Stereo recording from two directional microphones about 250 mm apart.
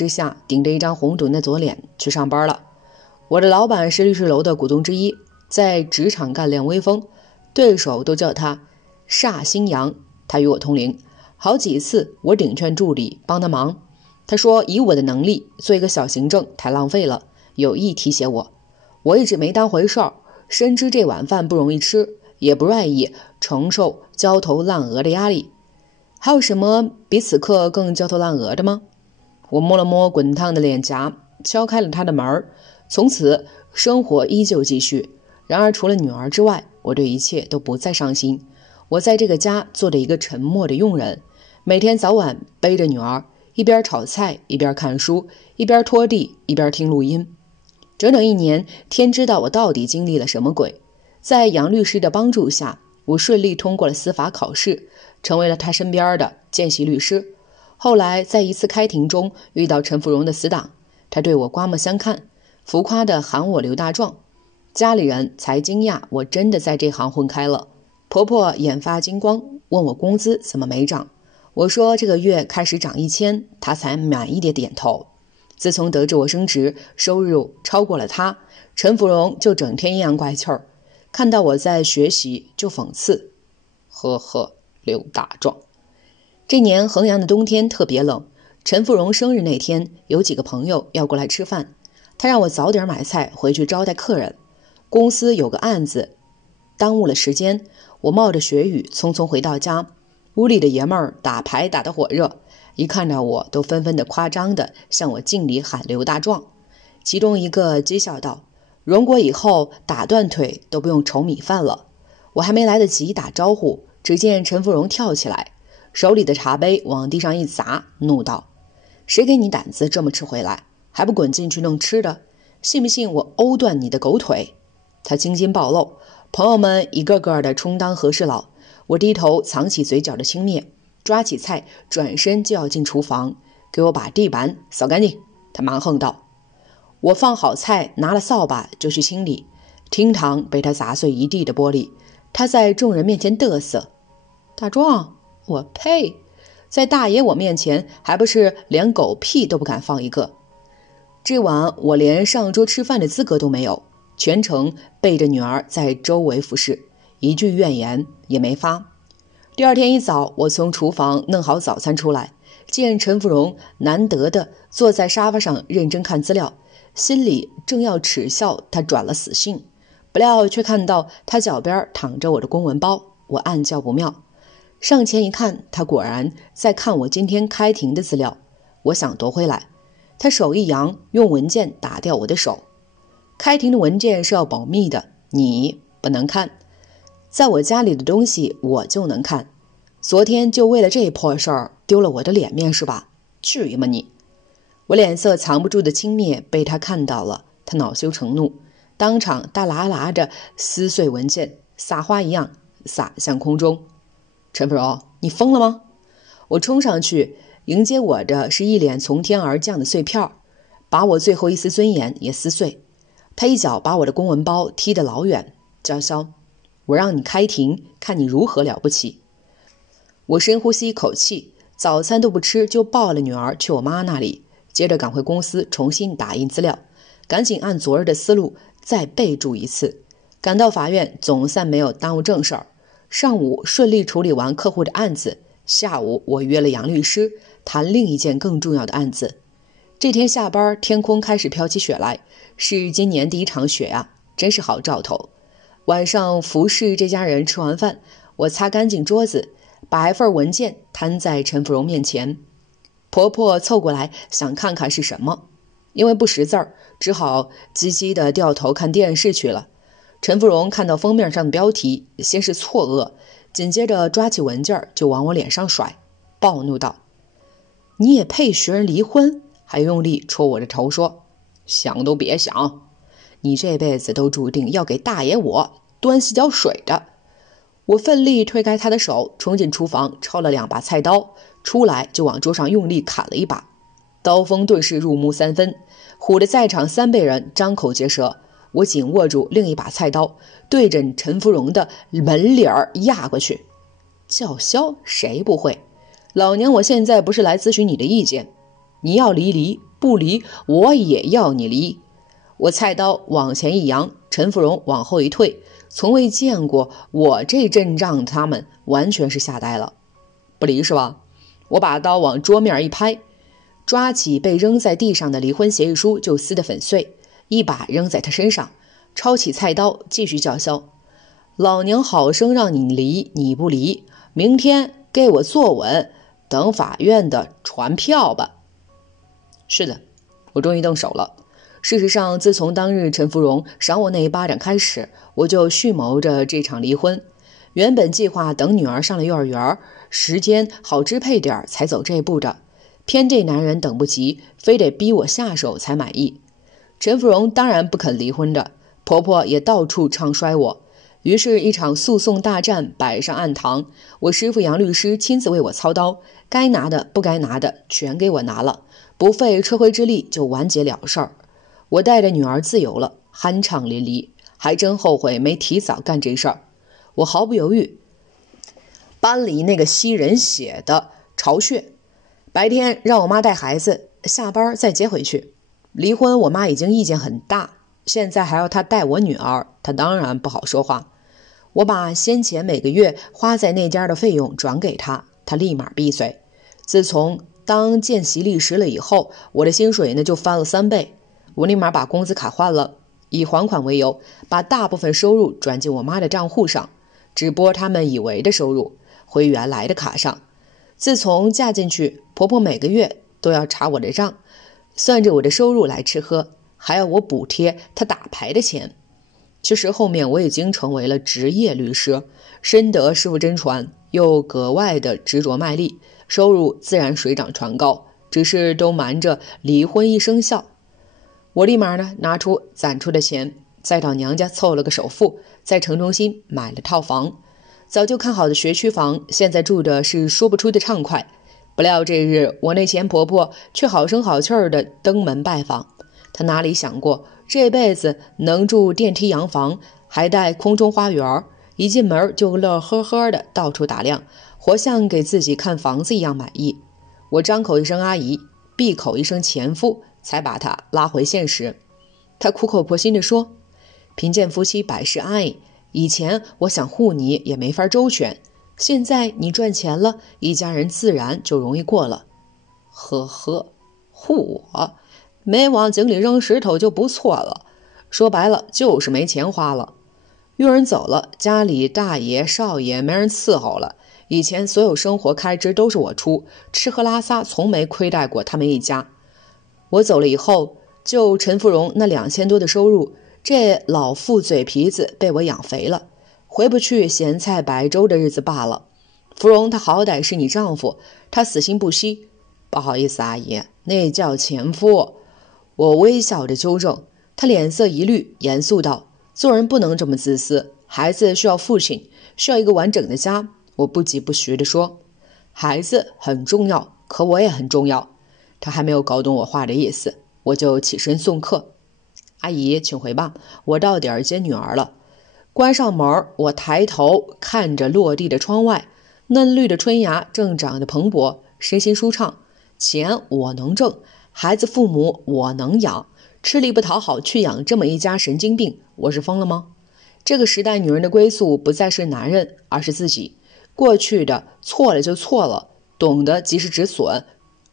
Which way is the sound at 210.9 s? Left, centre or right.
Centre.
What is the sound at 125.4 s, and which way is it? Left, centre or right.
A man's voice, centre.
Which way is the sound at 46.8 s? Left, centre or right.
Centre.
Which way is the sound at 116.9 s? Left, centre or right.
Centre.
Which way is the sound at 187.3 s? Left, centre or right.
Centre.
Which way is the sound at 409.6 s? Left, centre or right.
Centre.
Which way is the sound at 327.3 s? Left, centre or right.
Centre.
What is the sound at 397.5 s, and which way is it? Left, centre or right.
Speech, centre.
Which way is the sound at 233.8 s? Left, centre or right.
Centre.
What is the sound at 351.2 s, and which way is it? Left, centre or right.
A woman's voice, centre.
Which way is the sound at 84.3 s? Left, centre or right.
Centre.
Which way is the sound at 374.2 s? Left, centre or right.
Centre.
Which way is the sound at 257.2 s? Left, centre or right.
Centre.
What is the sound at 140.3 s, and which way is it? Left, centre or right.
A woman's voice, centre.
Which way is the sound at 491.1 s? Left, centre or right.
Centre.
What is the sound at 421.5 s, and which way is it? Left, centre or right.
Speech, centre.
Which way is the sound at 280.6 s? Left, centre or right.
Centre.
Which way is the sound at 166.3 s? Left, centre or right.
Centre.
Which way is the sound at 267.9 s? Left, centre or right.
Centre.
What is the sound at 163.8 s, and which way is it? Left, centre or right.
Speech, centre.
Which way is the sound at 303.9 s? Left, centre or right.
Centre.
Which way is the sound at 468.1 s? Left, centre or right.
Centre.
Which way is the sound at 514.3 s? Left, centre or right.
Centre.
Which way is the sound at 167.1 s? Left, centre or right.
Centre.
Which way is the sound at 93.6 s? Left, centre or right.
Centre.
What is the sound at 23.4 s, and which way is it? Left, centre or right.
Speech, centre.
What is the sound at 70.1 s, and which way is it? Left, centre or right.
Speech, centre.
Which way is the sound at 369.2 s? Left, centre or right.
Centre.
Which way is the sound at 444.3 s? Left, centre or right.
Centre.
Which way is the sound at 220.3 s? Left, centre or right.
Centre.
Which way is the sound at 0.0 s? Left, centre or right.
Centre.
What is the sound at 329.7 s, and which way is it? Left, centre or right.
Speech, centre.